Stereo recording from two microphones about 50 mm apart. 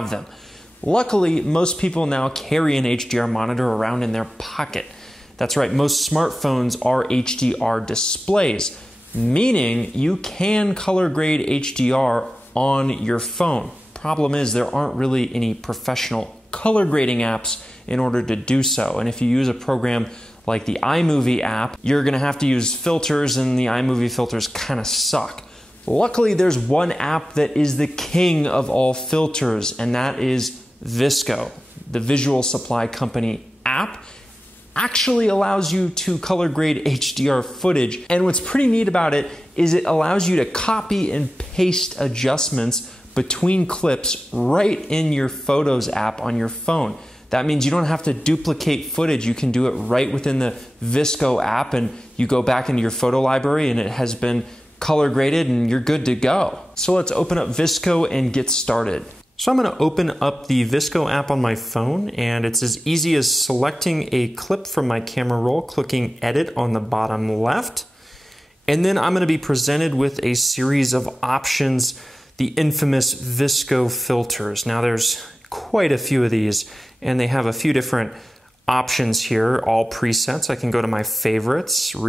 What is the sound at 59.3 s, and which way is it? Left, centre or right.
Speech, centre.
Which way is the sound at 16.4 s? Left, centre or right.
Left.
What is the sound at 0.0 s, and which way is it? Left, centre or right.
Speech, centre.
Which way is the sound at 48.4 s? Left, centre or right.
Centre.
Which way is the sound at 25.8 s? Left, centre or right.
Centre.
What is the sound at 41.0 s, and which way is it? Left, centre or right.
Speech, centre.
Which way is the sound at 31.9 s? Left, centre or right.
Centre.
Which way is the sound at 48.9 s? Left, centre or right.
Centre.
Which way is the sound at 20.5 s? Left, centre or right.
Centre.